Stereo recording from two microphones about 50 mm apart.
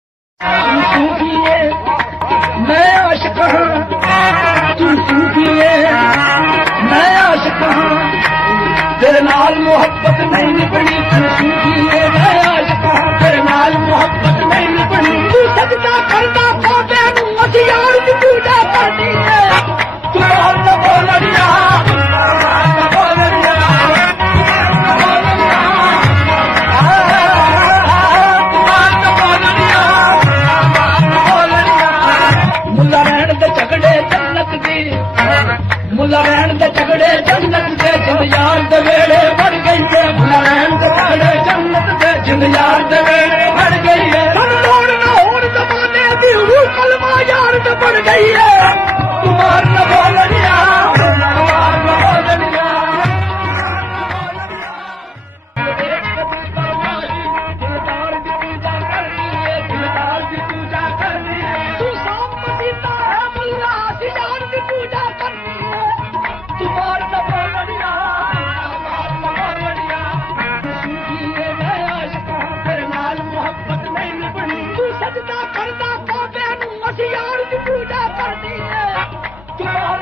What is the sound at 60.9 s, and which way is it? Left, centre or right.
Music, right.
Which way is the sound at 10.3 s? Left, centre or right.
Right.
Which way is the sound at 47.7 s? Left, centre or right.
Right.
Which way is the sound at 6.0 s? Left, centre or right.
Right.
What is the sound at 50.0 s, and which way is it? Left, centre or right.
Music, right.